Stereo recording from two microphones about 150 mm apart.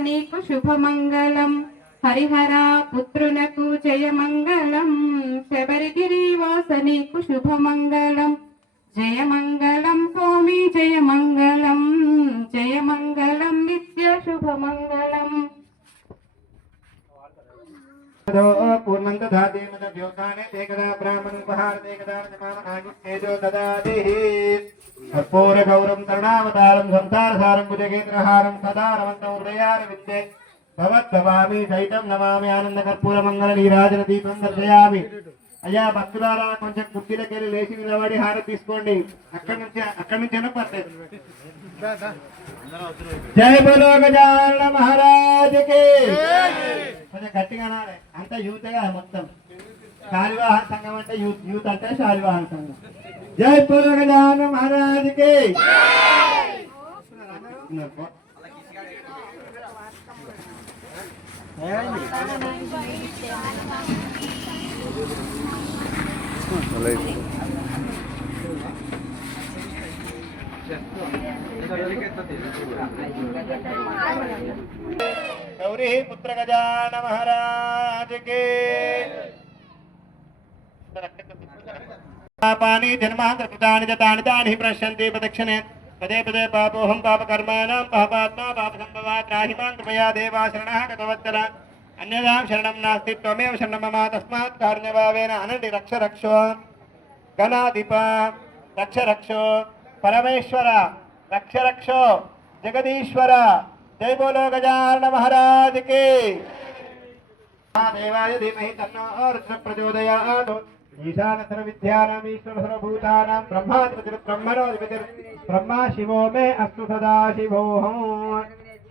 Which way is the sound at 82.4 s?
5° right (ahead or behind).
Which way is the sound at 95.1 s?
Centre (ahead or behind).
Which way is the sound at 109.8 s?
55° left (ahead or behind).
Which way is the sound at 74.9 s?
5° right (ahead or behind).